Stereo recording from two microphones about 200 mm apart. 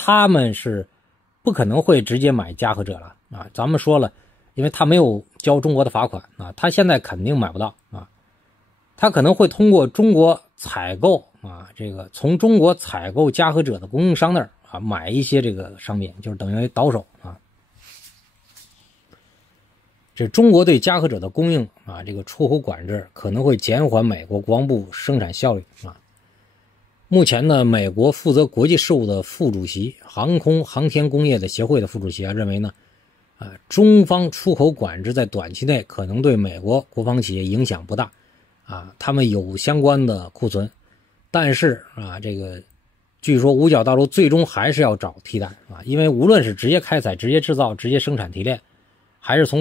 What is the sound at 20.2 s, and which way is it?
Speech, 15° left (ahead or behind).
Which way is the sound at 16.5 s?
10° left (ahead or behind).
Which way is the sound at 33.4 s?
15° left (ahead or behind).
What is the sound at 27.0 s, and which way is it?
Speech, 20° left (ahead or behind).